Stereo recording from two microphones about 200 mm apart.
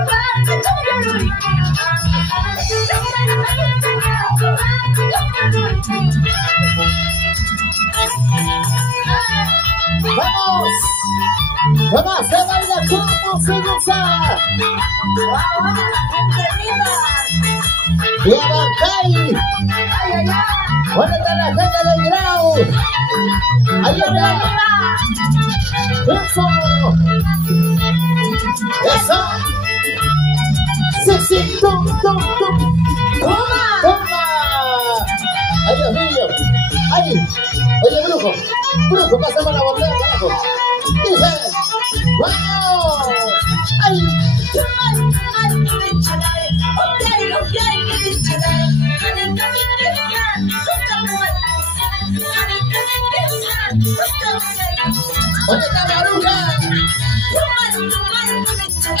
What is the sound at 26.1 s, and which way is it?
Music, 5° right (ahead or behind).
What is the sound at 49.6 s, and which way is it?
Music, 55° left (ahead or behind).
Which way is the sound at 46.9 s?
35° left (ahead or behind).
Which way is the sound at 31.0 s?
5° right (ahead or behind).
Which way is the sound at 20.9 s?
10° right (ahead or behind).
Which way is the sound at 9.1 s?
10° left (ahead or behind).